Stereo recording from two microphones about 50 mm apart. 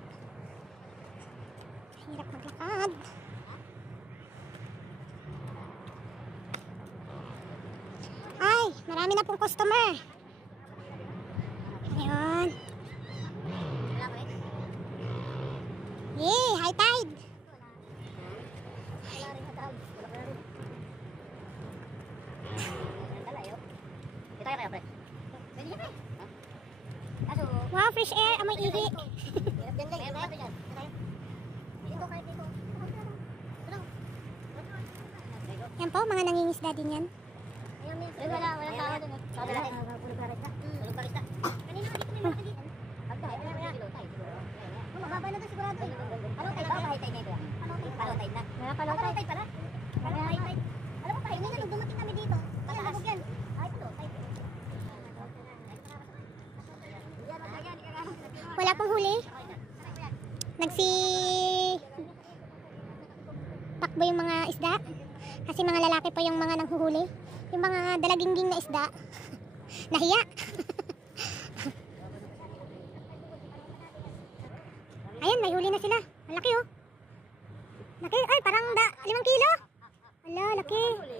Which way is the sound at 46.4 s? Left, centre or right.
Right.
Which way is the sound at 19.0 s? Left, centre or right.
Centre.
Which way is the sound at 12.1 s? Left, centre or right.
Centre.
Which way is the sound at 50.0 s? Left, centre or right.
Right.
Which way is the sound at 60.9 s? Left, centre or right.
Centre.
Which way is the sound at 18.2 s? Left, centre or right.
Left.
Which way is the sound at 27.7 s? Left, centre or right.
Right.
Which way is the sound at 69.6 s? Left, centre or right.
Centre.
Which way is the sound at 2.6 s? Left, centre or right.
Centre.